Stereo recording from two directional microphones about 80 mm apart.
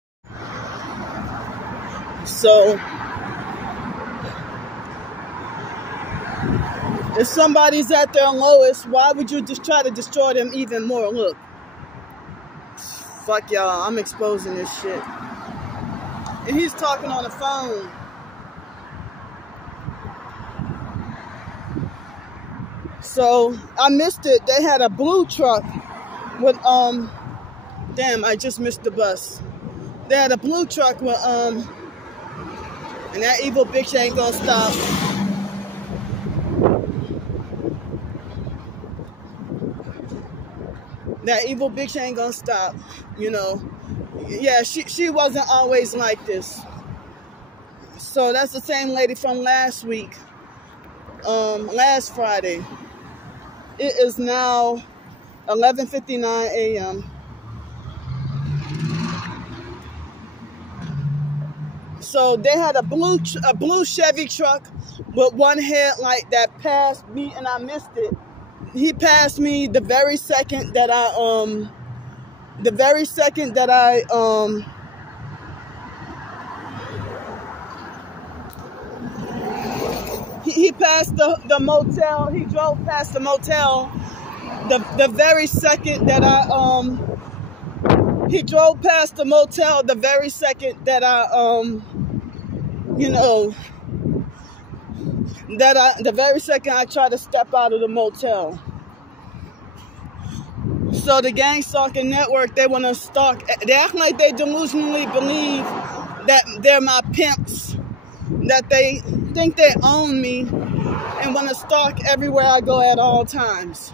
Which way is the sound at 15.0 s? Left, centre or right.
Centre.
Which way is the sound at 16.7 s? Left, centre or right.
Centre.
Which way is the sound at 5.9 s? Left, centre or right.
Right.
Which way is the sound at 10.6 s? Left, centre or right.
Centre.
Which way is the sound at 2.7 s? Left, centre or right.
Centre.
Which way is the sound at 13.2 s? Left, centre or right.
Centre.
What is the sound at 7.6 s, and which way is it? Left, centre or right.
Speech, right.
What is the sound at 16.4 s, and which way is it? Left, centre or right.
Speech, right.